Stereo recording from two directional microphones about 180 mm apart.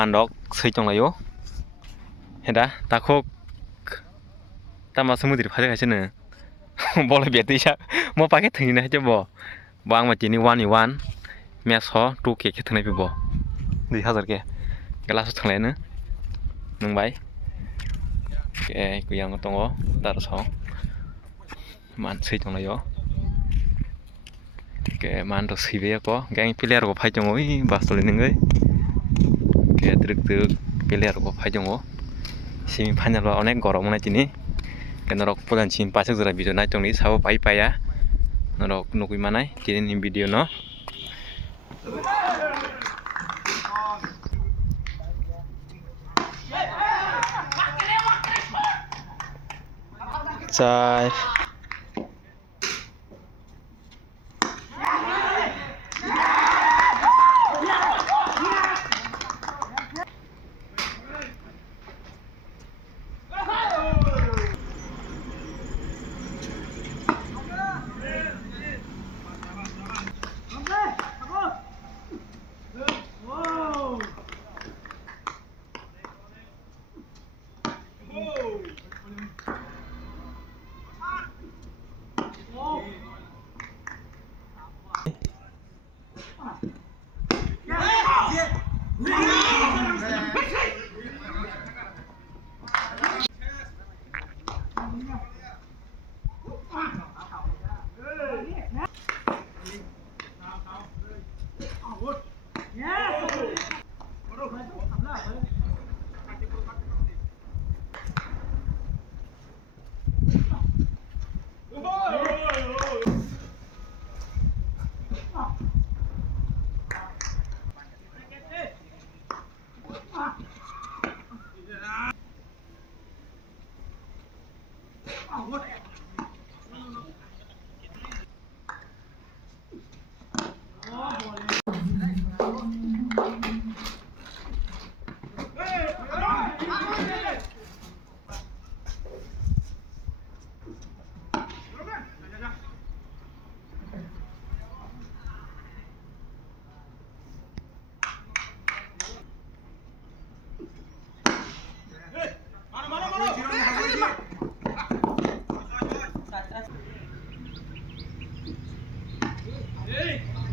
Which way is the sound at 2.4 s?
5° right (ahead or behind).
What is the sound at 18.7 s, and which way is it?
Speech, 5° right (ahead or behind).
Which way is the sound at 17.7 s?
5° left (ahead or behind).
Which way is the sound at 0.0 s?
15° right (ahead or behind).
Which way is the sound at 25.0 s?
10° right (ahead or behind).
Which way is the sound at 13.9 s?
15° right (ahead or behind).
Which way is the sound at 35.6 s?
15° right (ahead or behind).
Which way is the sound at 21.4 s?
5° left (ahead or behind).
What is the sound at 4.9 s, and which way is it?
Speech, 5° right (ahead or behind).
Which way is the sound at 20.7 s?
5° left (ahead or behind).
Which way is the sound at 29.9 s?
5° right (ahead or behind).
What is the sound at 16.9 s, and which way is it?
Speech, 5° right (ahead or behind).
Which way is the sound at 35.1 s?
Centre (ahead or behind).